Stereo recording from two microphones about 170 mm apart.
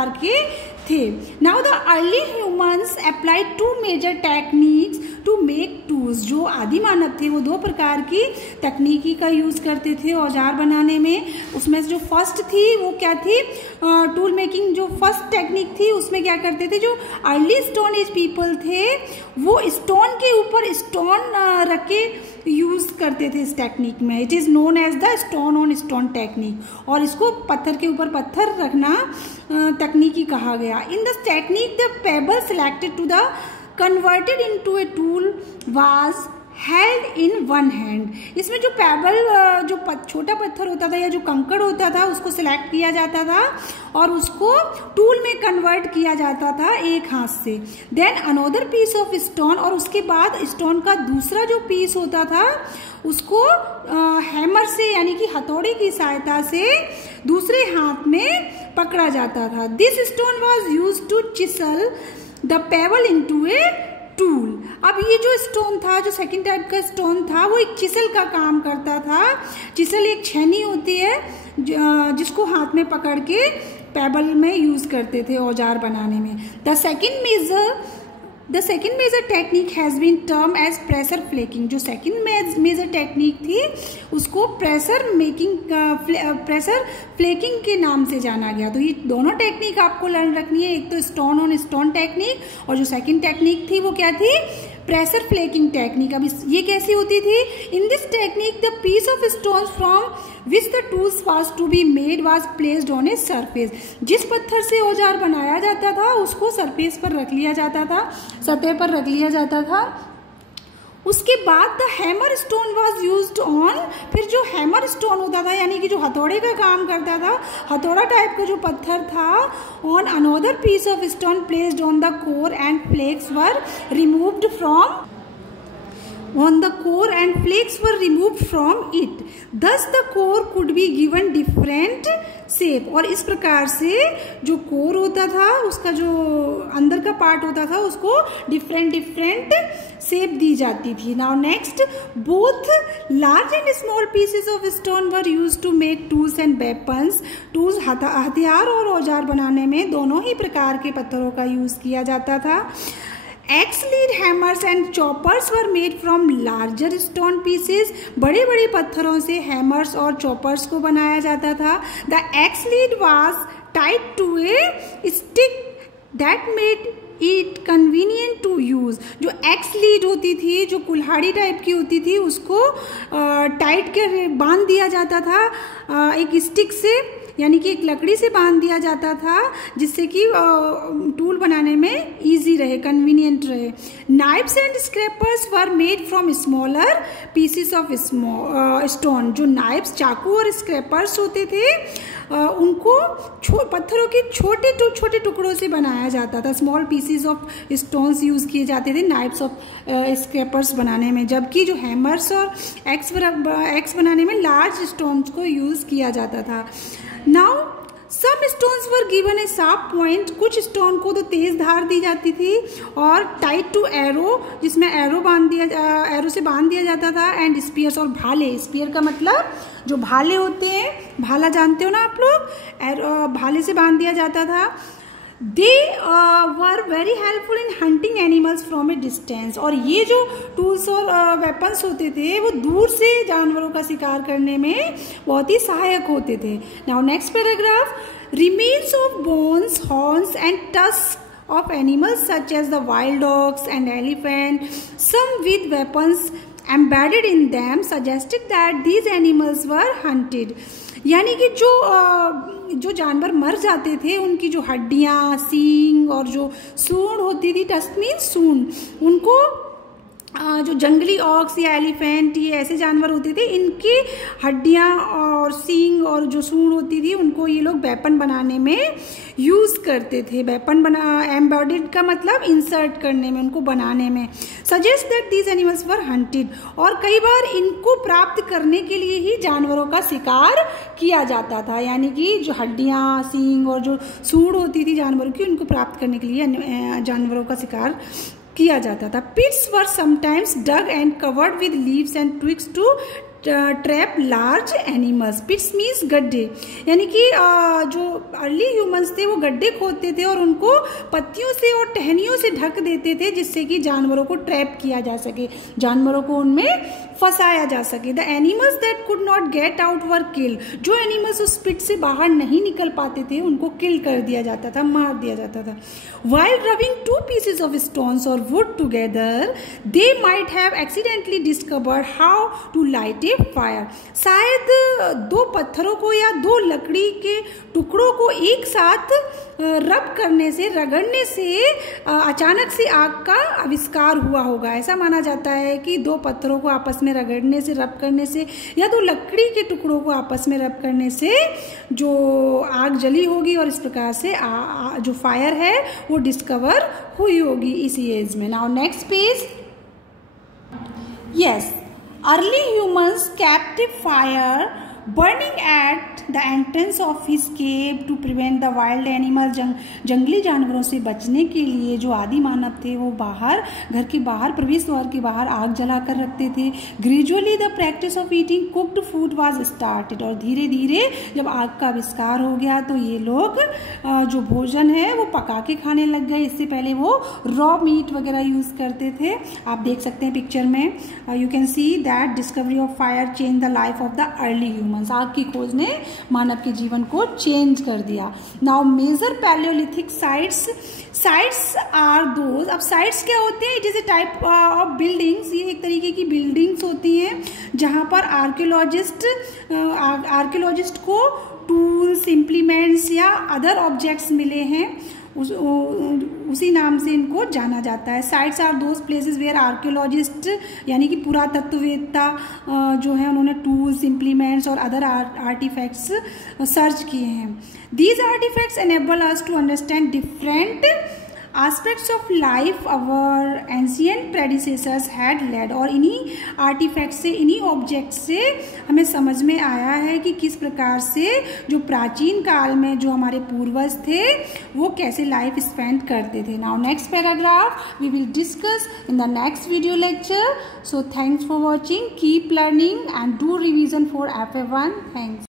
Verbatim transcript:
के थे। Now the early humans applied to major techniques to make tools. जो आदि मानव थे वो दो प्रकार की तकनीकी का यूज करते थे औजार बनाने में। उसमें जो फर्स्ट थी वो क्या थी, टूल मेकिंग जो फर्स्ट टेक्निक थी उसमें क्या करते थे, जो अर्ली स्टोन एज पीपल थे वो स्टोन के ऊपर स्टोन रख के यूज करते थे इस टेक्निक में। It is known as the stone on stone technique, और इसको पत्थर के ऊपर पत्थर रखना तकनीकी कहा गया। In the technique the payable selected to the converted into a tool was held in one hand. इसमें जो पेबल जो छोटा पत्थर होता था या जो कंकड़ होता था उसको सिलेक्ट किया जाता था और उसको टूल में कन्वर्ट किया जाता था एक हाथ से। Then another piece of stone, और उसके बाद स्टोन का दूसरा जो पीस होता था उसको हैमर से यानी कि हथौड़ी की सहायता से दूसरे हाथ में पकड़ा जाता था। This stone was used to चिसल the payable into a tool. अब ये जो स्टोन था, जो सेकंड टाइप का स्टोन था, वो एक चिसल का काम करता था। चिसल एक छेनी होती है जिसको हाथ में पकड़ के पेबल में यूज करते थे औजार बनाने में। The second measure the second major technique has been term as pressure flaking. जो सेकंड मेजर टेक्निक थी उसको प्रेशर मेकिंग प्रेशर फ्लेकिंग के नाम से जाना गया। तो ये दोनों टेक्निक आपको लर्न रखनी है, एक तो स्टोन ऑन स्टोन टेक्निक, और जो सेकंड टेक्निक थी वो क्या थी, प्रेशर फ्लेकिंग टेक्निक। अब ये कैसी होती थी, in this technique the piece of stone from which the tools was to be made was placed on a surface. जिस पत्थर से औजार बनाया जाता था उसको सरफेस पर रख लिया जाता था, सतह पर रख लिया जाता था। उसके बाद the hammer stone was used on, फिर जो हैमर स्टोन होता था यानी कि जो हथौड़े का काम करता था, हथौड़ा टाइप का जो पत्थर था, on another piece of stone placed on the core and flex were removed from on the core and flakes were removed from it. Thus the core could be given different shape. और इस प्रकार से जो core होता था उसका जो अंदर का पार्ट होता था उसको डिफरेंट डिफरेंट शेप दी जाती थी। Now next, both large and small pieces of stone were used to make tools and weapons. Tools हथियार और औजार बनाने में दोनों ही प्रकार के पत्थरों का यूज किया जाता था। Axe lead hammers and choppers were made from larger stone pieces. बड़े बड़े पत्थरों से हैमर्स और चॉपर्स को बनाया जाता था। The axe lead was tied to a stick that made it convenient to use. जो एक्स लीड होती थी, जो कुल्हाड़ी टाइप की होती थी, उसको टाइट कर बांध दिया जाता था एक स्टिक से, यानी कि एक लकड़ी से बांध दिया जाता था जिससे कि टूल बनाने में इजी रहे, कन्वीनियंट रहे। Knifes and scrapers were made from smaller pieces of stone. जो नाइफ्स, चाकू और स्क्रैपर्स होते थे उनको पत्थरों के छोटे तो छोटे टुकड़ों से बनाया जाता था। Small pieces of stones use किए जाते थे नाइफ्स ऑफ स्क्रैपर्स बनाने में, जबकि जो हैमर्स और एक्स एक्स बनाने में लार्ज स्टोन्स को यूज किया जाता था। Now some stones were given A sharp point. कुछ स्टोन को तो तेज धार दी जाती थी और टाइट टू एरो, जिसमें एरो बांध दिया एरो से बांध दिया जाता था। एंड स्पीयर्स और भाले। स्पीयर का मतलब जो भाले होते हैं, भाला जानते हो ना आप लोग, एरो भाले से बांध दिया जाता था। They uh, were very helpful in hunting animals from a distance. और ये जो टूल्स और वेपन्स होते थे वो दूर से जानवरों का शिकार करने में बहुत ही सहायक होते थे. Now next paragraph. Remains of bones, horns and tusks of animals such as the wild dogs and elephant, some with weapons embedded in them, suggested that these animals were hunted. यानी कि जो जो जानवर मर जाते थे उनकी जो हड्डियां, सींग और जो सूंड होती थी, टस्क मीन्स सूंड, उनको जो जंगली ऑक्स या एलिफेंट ये ऐसे जानवर होते थे, इनकी हड्डियां और सींग और जो सूंड होती थी उनको ये लोग वेपन बनाने में यूज़ करते थे. वेपन बना, एम्बॉडिड का मतलब इंसर्ट करने में, उनको बनाने में. Suggest that these animals were hunted. और कई बार इनको प्राप्त करने के लिए ही जानवरों का शिकार किया जाता था. यानी कि जो हड्डियां, सींग और जो सूंड होती थी जानवरों की, उनको प्राप्त करने के लिए जानवरों का शिकार किया जाता था. Pits were sometimes dug and covered with leaves and twigs to trap large animals. पिट्स means गड्ढे. यानी कि जो अर्ली ह्यूमंस थे वो गड्ढे खोदते थे और उनको पत्तियों से और टहनियों से ढक देते थे जिससे कि जानवरों को ट्रैप किया जा सके, जानवरों को उनमें फंसाया जा सके. The animals that could not get out were killed. जो एनिमल्स उस पिट से बाहर नहीं निकल पाते थे उनको किल कर दिया जाता था, मार दिया जाता था. While rubbing two pieces of stones or wood together, they might have accidentally discovered how to light a fire. शायद दो पत्थरों को या दो लकड़ी के टुकड़ों को एक साथ रब करने से, रगड़ने से अचानक से आग का आविष्कार हुआ होगा. ऐसा माना जाता है कि दो पत्थरों को आपस में रगड़ने से, रब करने से, या दो लकड़ी के टुकड़ों को आपस में रब करने से जो आग जली होगी और इस प्रकार से आ, आ, जो फायर है वो डिस्कवर हुई होगी इसी एज में. Now next page. Yes, early humans kept a fire burning at the entrance of his cave to prevent the wild animals. जंग, जंगली जानवरों से बचने के लिए जो आदि मानव थे वो बाहर, घर के बाहर, प्रवेश द्वार के बाहर आग जलाकर रखते थे. Gradually the practice of eating cooked food was started. और धीरे धीरे जब आग का आविष्कार हो गया तो ये लोग जो भोजन है वो पका के खाने लग गए. इससे पहले वो रॉ मीट वगैरह यूज़ करते थे. आप देख सकते हैं पिक्चर में, you can see that discovery of fire change the life of the early human. आग की खोज ने मानव के जीवन को चेंज कर दिया. Now major Palaeolithic sites. Sites are those. अब साइट्स क्या होते हैं? It is a type of buildings. ये एक तरीके की बिल्डिंग्स होती हैं जहां पर आर्कियोलॉजिस्ट आर्कियोलॉजिस्ट को टूल्स, इम्प्लीमेंट्स या अदर ऑब्जेक्ट्स मिले हैं, उस, उसी नाम से इनको जाना जाता है. Sites are those places where archaeologist यानी कि पुरातत्ववेत्ता जो है उन्होंने टूल्स, इम्प्लीमेंट्स और अदर आर्टिफैक्ट्स सर्च किए हैं. These artefacts enable us to understand different aspects of life our ancient predecessors had led. और इन्हीं आर्टिफैक्ट से, इन्हीं ऑब्जेक्ट से हमें समझ में आया है कि किस प्रकार से जो प्राचीन काल में जो हमारे पूर्वज थे वो कैसे लाइफ स्पेंड करते थे. Now next paragraph we will discuss in the next video lecture. So thanks for watching. Keep learning and do revision for F A one. Thanks.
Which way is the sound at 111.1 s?
45° left (ahead or behind).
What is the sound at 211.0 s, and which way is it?
A woman's voice, 50° left (ahead or behind).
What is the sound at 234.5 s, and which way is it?
A woman's voice, 45° left (ahead or behind).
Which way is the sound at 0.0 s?
40° left (ahead or behind).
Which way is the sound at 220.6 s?
30° left (ahead or behind).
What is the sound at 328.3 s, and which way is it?
A woman's voice, 50° left (ahead or behind).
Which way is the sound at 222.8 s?
45° left (ahead or behind).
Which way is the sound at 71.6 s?
50° left (ahead or behind).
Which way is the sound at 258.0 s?
55° left (ahead or behind).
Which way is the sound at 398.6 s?
50° left (ahead or behind).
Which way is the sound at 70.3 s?
50° left (ahead or behind).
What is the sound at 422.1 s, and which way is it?
A woman's voice, 50° left (ahead or behind).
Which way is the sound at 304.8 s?
45° left (ahead or behind).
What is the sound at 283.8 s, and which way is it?
A woman's voice, 50° left (ahead or behind).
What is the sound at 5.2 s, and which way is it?
A woman's voice, 50° left (ahead or behind).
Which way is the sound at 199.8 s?
35° left (ahead or behind).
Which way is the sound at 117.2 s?
45° left (ahead or behind).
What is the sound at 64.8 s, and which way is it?
A woman's voice, 50° left (ahead or behind).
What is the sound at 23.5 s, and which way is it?
A woman's voice, 45° left (ahead or behind).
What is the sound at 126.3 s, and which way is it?
A woman's voice, 55° left (ahead or behind).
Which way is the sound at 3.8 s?
35° left (ahead or behind).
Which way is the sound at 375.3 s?
40° left (ahead or behind).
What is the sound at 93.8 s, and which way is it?
A woman's voice, 50° left (ahead or behind).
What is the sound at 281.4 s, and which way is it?
A woman's voice, 35° left (ahead or behind).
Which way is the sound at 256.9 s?
45° left (ahead or behind).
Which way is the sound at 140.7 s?
35° left (ahead or behind).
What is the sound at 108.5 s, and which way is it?
A woman's voice, 30° left (ahead or behind).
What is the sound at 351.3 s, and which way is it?
A woman's voice, 30° left (ahead or behind).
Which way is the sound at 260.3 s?
55° left (ahead or behind).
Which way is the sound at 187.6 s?
55° left (ahead or behind).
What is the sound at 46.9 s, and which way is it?
A woman's voice, 45° left (ahead or behind).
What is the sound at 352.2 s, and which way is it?
A woman's voice, 35° left (ahead or behind).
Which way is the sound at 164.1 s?
55° left (ahead or behind).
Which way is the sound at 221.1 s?
55° left (ahead or behind).